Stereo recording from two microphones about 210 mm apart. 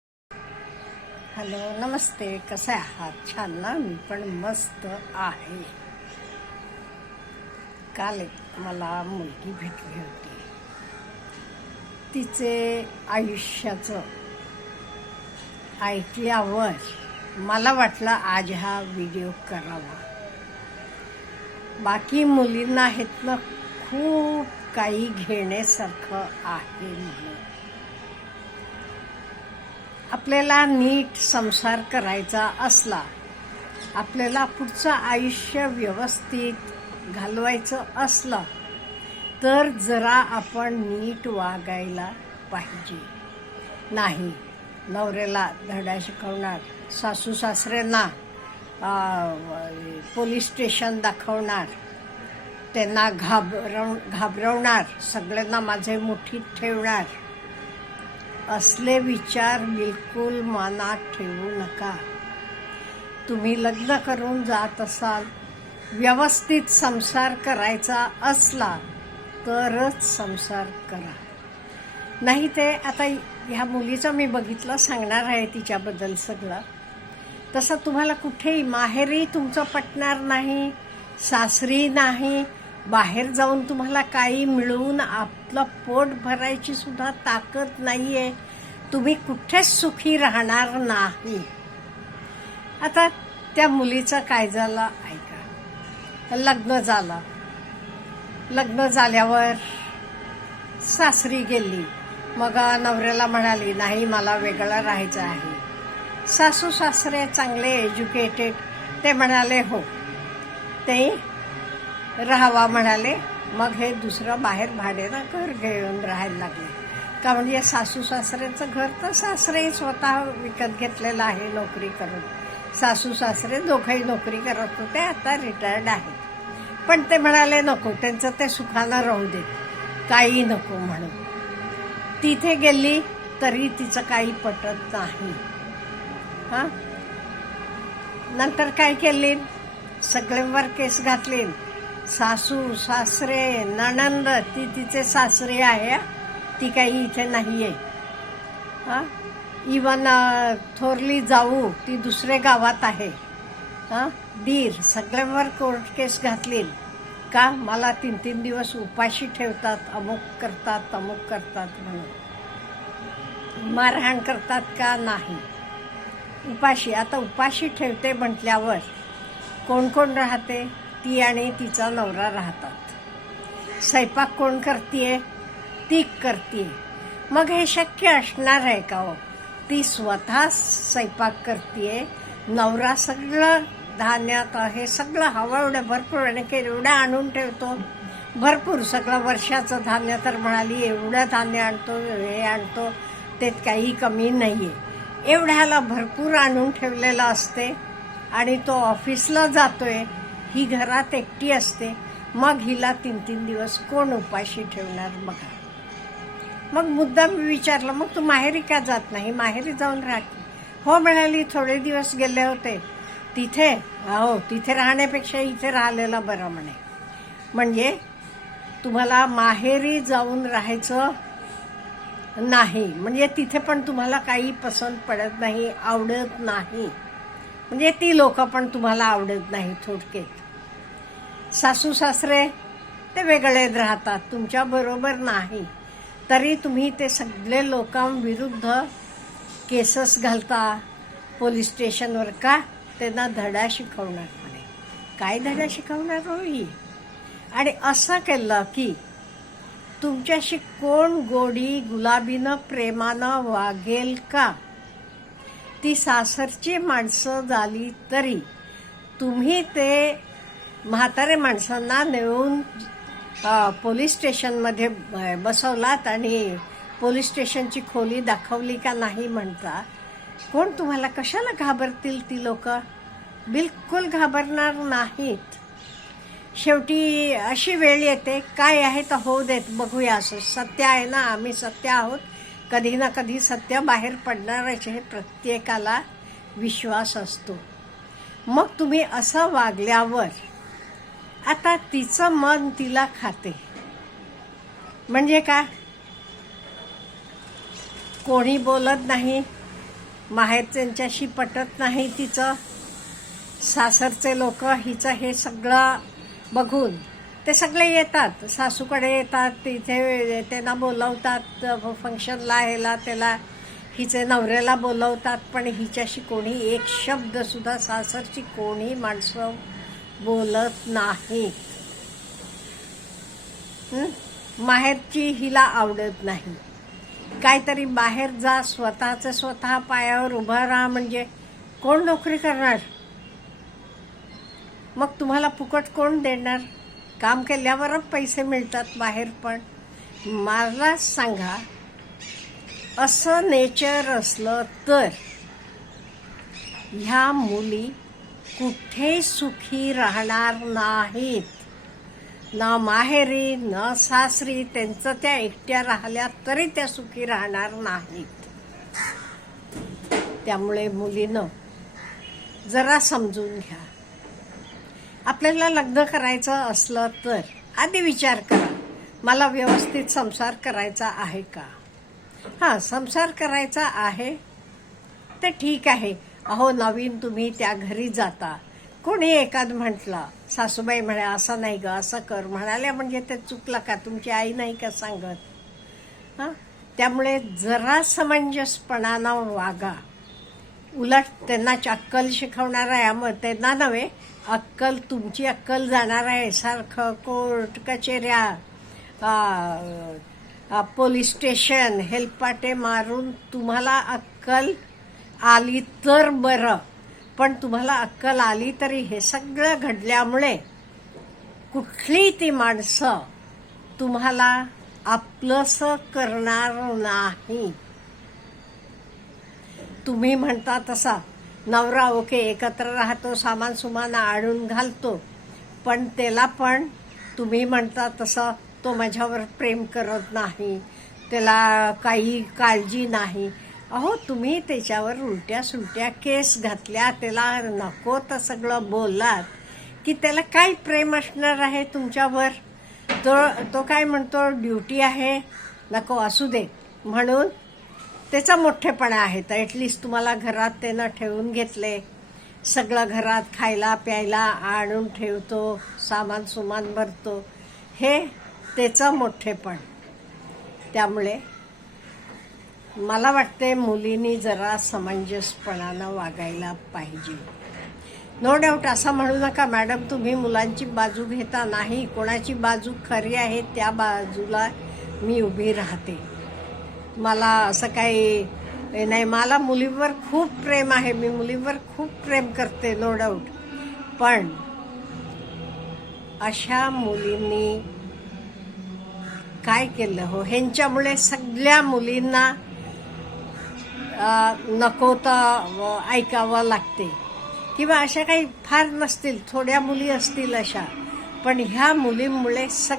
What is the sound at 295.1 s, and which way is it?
A woman's voice, 5° left (ahead or behind).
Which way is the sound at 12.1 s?
5° left (ahead or behind).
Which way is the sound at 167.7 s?
5° left (ahead or behind).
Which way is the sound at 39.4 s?
5° left (ahead or behind).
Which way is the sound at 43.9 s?
5° left (ahead or behind).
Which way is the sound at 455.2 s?
5° left (ahead or behind).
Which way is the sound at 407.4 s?
5° left (ahead or behind).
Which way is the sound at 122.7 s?
5° left (ahead or behind).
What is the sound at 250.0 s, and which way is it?
A woman's voice, 5° left (ahead or behind).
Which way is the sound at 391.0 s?
5° left (ahead or behind).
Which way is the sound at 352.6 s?
5° left (ahead or behind).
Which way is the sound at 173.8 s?
5° left (ahead or behind).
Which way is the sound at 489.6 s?
5° left (ahead or behind).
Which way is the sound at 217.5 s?
5° left (ahead or behind).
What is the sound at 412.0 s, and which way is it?
A woman's voice, 5° left (ahead or behind).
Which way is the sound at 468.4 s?
Centre (ahead or behind).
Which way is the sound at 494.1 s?
5° left (ahead or behind).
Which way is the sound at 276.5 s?
5° left (ahead or behind).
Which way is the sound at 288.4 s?
5° left (ahead or behind).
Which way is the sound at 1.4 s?
5° left (ahead or behind).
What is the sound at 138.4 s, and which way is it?
A woman's voice, 5° left (ahead or behind).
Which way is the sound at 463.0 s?
5° left (ahead or behind).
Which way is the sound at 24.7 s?
5° left (ahead or behind).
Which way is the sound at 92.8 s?
5° left (ahead or behind).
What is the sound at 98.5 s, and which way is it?
Speech, 5° left (ahead or behind).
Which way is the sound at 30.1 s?
5° left (ahead or behind).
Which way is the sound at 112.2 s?
5° left (ahead or behind).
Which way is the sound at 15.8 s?
5° left (ahead or behind).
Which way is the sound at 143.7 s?
5° left (ahead or behind).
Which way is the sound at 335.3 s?
5° left (ahead or behind).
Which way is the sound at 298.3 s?
5° left (ahead or behind).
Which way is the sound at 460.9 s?
5° left (ahead or behind).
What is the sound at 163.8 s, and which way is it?
A woman's voice, 5° left (ahead or behind).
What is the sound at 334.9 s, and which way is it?
A woman's voice, 5° left (ahead or behind).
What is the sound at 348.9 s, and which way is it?
A woman's voice, 5° left (ahead or behind).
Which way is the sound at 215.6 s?
5° left (ahead or behind).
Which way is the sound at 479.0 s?
5° left (ahead or behind).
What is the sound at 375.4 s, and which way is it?
A woman's voice, 5° left (ahead or behind).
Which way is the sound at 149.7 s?
5° left (ahead or behind).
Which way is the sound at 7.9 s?
5° left (ahead or behind).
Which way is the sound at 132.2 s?
5° left (ahead or behind).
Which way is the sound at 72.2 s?
5° left (ahead or behind).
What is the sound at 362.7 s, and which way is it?
A woman's voice, 5° left (ahead or behind).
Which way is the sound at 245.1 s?
5° left (ahead or behind).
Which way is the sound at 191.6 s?
5° left (ahead or behind).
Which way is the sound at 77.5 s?
5° left (ahead or behind).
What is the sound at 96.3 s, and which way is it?
Speech, 5° left (ahead or behind).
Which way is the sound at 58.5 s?
5° left (ahead or behind).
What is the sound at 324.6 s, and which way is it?
A woman's voice, 5° left (ahead or behind).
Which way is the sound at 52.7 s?
5° left (ahead or behind).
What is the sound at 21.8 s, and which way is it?
A woman's voice, 5° left (ahead or behind).